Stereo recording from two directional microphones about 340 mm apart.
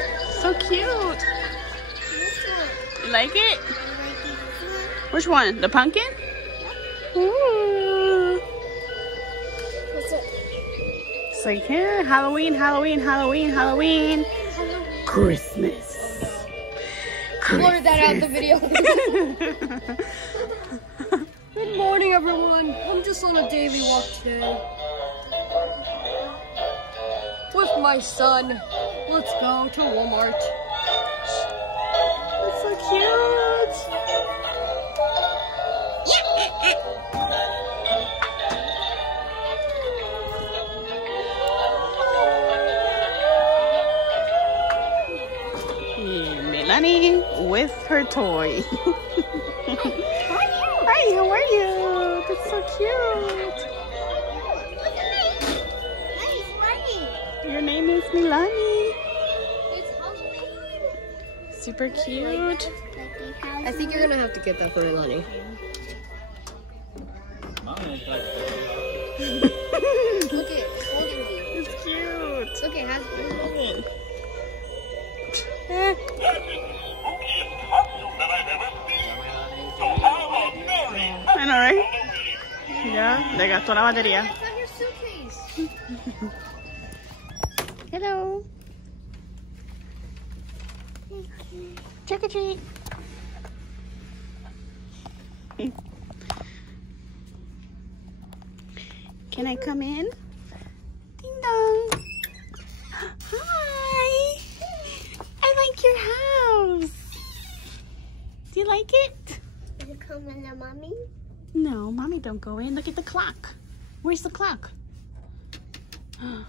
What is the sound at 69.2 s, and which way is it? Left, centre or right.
Music, centre.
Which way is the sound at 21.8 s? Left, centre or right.
Right.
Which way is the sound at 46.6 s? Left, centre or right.
Centre.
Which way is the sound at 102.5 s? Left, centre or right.
Centre.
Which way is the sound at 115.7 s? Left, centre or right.
Left.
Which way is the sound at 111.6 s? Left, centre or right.
Centre.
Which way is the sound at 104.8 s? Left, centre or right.
Centre.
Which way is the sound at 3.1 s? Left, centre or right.
Centre.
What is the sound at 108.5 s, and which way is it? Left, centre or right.
A woman's voice, centre.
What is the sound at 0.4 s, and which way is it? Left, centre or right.
Speech, centre.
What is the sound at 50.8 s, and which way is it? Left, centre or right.
Music, centre.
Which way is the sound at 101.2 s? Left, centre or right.
Centre.